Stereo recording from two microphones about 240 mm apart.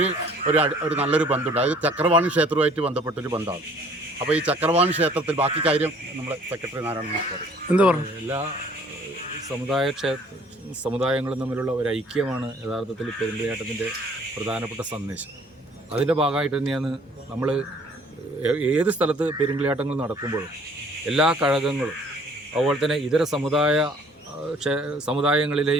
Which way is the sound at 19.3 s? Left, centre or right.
Centre.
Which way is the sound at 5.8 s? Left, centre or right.
Centre.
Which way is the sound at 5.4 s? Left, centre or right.
Right.